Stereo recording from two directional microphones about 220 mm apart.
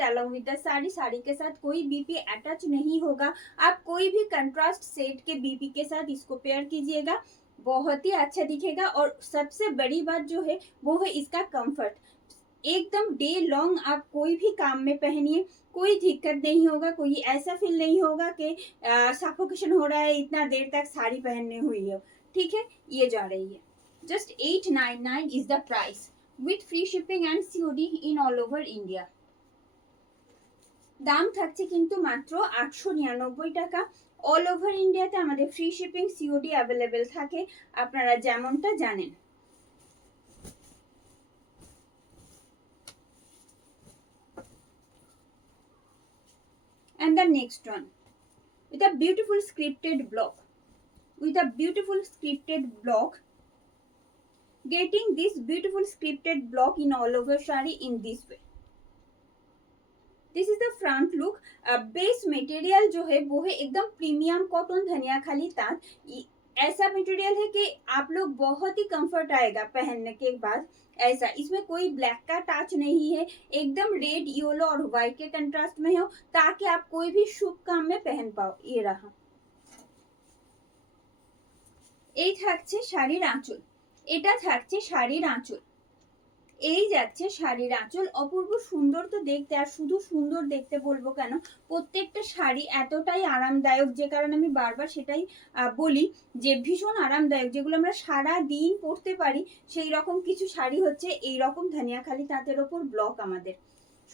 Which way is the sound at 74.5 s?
15° right (ahead or behind).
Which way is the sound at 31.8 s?
15° right (ahead or behind).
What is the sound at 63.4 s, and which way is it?
Speech, 15° right (ahead or behind).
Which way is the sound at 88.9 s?
15° right (ahead or behind).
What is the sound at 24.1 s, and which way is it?
A woman's voice, 15° right (ahead or behind).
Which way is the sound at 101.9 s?
15° right (ahead or behind).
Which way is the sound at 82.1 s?
15° right (ahead or behind).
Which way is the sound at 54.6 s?
15° right (ahead or behind).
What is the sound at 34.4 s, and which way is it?
A woman's voice, 15° right (ahead or behind).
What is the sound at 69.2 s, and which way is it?
Speech, 15° right (ahead or behind).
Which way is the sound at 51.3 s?
15° right (ahead or behind).